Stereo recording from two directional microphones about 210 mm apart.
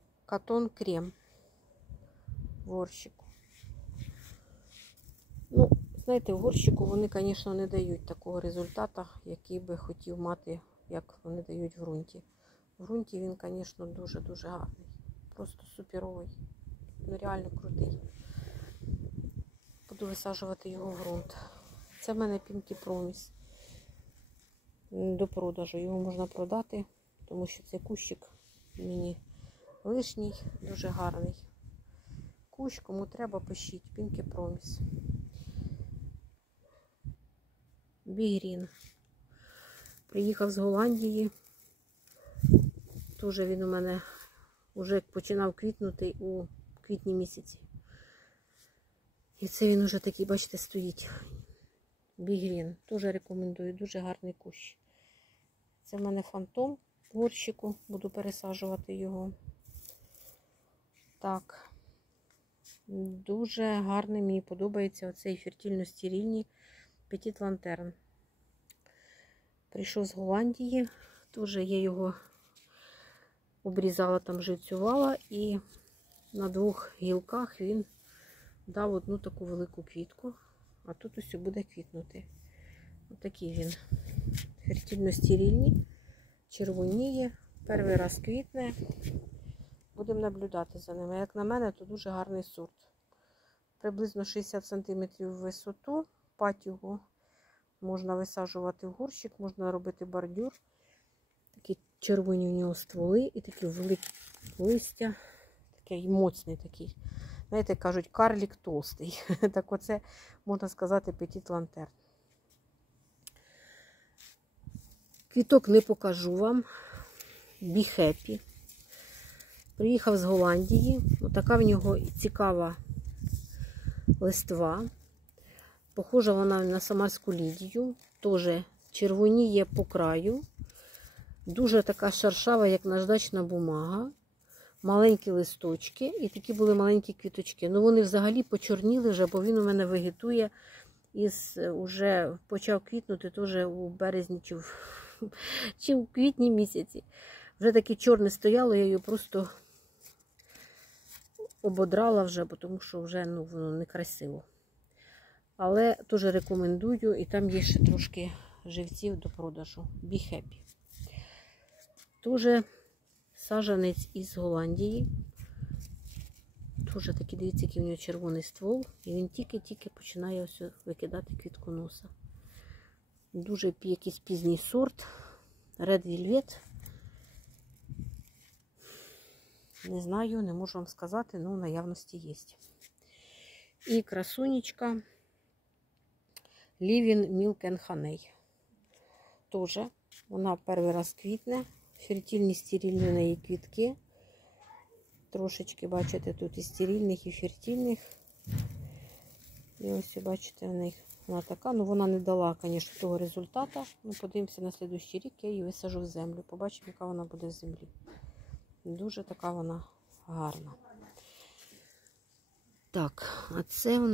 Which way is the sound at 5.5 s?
10° right (ahead or behind).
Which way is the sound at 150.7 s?
20° right (ahead or behind).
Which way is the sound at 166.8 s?
5° right (ahead or behind).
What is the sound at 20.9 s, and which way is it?
Speech, 15° right (ahead or behind).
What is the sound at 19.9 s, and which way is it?
Speech, centre (ahead or behind).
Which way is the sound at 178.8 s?
10° right (ahead or behind).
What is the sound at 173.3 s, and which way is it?
Speech, 20° right (ahead or behind).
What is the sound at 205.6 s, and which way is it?
A woman's voice, centre (ahead or behind).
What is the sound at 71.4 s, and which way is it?
Speech, centre (ahead or behind).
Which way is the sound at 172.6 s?
10° right (ahead or behind).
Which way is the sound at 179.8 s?
Centre (ahead or behind).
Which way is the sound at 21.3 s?
Centre (ahead or behind).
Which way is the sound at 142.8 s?
10° right (ahead or behind).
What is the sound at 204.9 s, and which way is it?
Speech, 20° left (ahead or behind).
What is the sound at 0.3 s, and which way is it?
Speech, 5° left (ahead or behind).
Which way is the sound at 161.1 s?
5° right (ahead or behind).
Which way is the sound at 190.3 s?
15° right (ahead or behind).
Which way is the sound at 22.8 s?
15° right (ahead or behind).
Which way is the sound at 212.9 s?
20° right (ahead or behind).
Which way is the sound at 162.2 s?
10° right (ahead or behind).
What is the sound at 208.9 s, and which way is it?
Speech, 5° left (ahead or behind).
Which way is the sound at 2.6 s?
Centre (ahead or behind).